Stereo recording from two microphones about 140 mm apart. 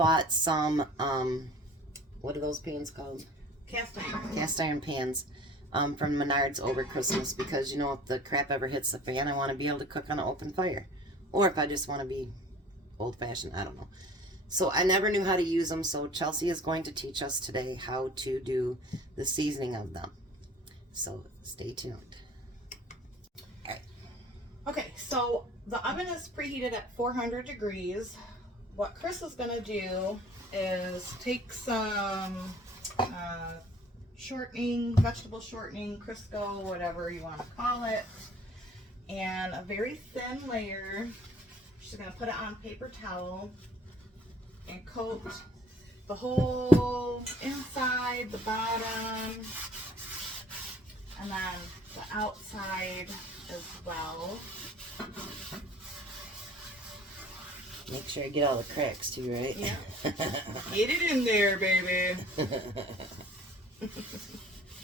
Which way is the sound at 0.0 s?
30° right (ahead or behind).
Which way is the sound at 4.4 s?
30° right (ahead or behind).